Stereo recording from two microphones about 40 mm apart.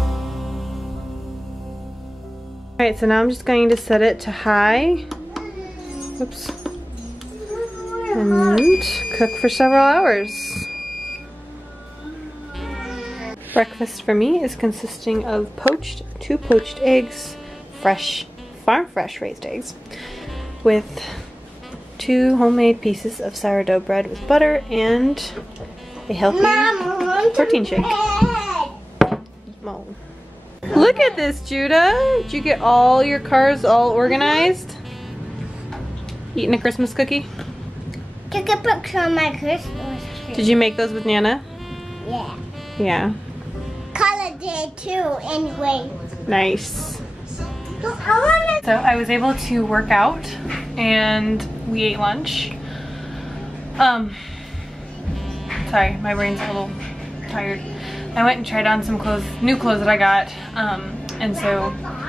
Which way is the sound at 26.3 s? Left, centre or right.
Centre.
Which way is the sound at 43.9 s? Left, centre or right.
Right.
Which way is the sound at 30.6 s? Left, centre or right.
Centre.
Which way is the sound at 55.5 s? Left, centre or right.
Centre.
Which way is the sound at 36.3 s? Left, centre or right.
Centre.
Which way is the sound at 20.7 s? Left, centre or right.
Centre.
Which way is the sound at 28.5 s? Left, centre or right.
Centre.